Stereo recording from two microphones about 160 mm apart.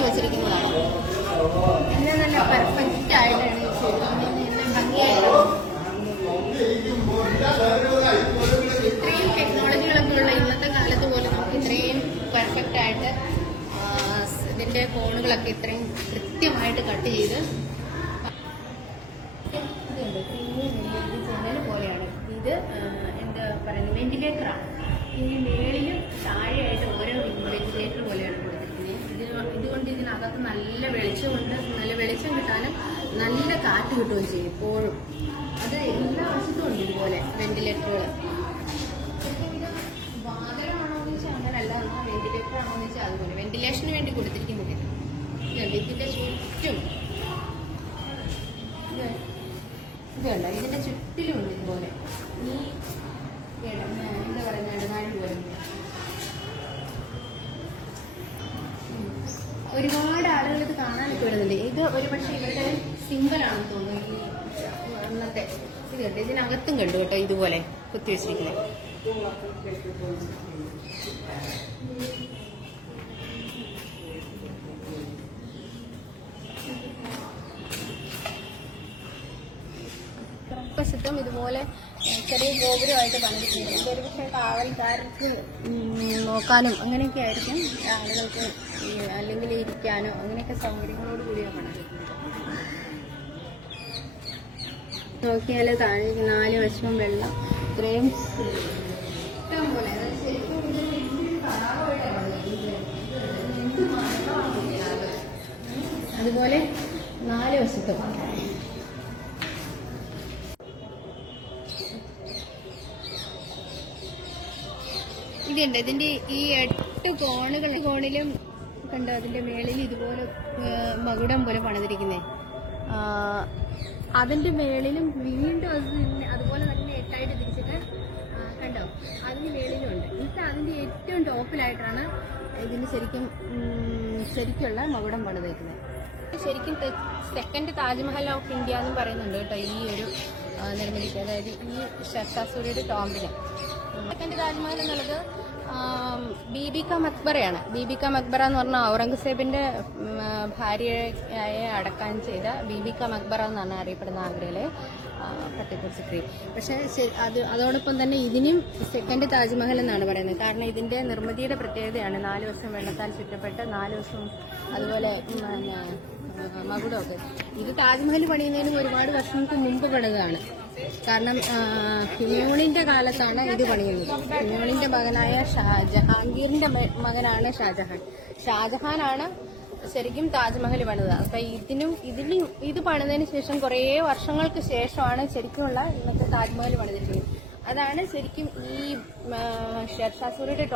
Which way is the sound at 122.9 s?
20° right (ahead or behind).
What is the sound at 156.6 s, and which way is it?
A woman's voice, 90° left.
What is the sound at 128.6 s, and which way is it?
A woman's voice, 90° left.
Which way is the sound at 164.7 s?
25° left (ahead or behind).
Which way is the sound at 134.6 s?
35° left (ahead or behind).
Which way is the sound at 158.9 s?
75° left (ahead or behind).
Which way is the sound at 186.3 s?
30° left (ahead or behind).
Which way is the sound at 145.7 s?
Centre (ahead or behind).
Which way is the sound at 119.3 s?
70° right (ahead or behind).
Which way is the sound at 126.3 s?
80° left.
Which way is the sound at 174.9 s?
55° left (ahead or behind).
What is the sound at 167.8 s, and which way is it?
A woman's voice, 40° left (ahead or behind).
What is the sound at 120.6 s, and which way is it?
A woman's voice, 55° right (ahead or behind).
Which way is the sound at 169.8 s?
85° left.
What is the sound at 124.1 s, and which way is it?
A woman's voice, 30° left (ahead or behind).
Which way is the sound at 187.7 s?
45° left (ahead or behind).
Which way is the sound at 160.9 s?
25° left (ahead or behind).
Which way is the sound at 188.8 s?
5° right (ahead or behind).